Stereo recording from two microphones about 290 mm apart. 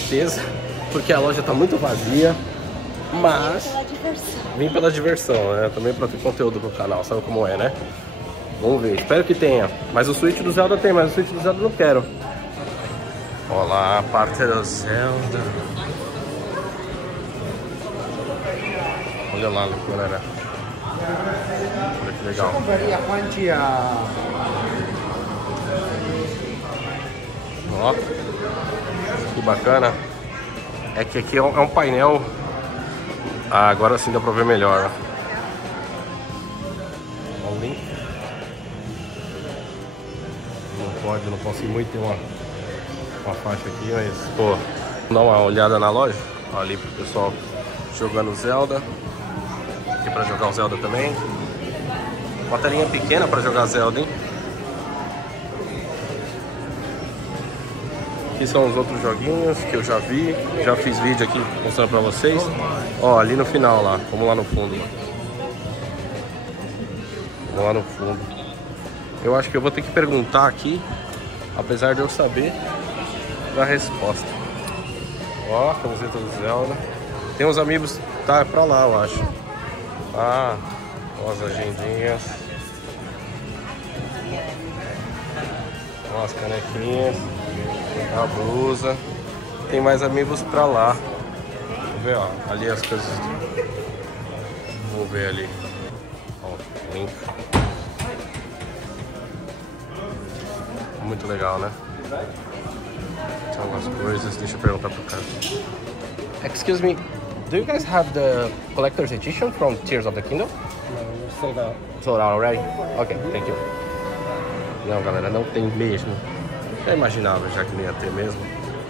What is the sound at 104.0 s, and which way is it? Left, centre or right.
Speech, centre.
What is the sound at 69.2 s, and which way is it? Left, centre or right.
Speech, centre.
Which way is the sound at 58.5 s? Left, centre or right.
Centre.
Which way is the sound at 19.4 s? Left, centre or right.
Centre.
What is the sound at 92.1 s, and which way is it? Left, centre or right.
Speech, centre.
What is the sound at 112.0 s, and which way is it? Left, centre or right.
Speech, centre.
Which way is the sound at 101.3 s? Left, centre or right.
Centre.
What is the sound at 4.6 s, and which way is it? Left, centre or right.
Speech, centre.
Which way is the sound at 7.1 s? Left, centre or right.
Centre.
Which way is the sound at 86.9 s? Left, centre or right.
Centre.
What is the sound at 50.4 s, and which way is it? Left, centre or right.
Speech, centre.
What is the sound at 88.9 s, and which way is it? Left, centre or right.
Speech, centre.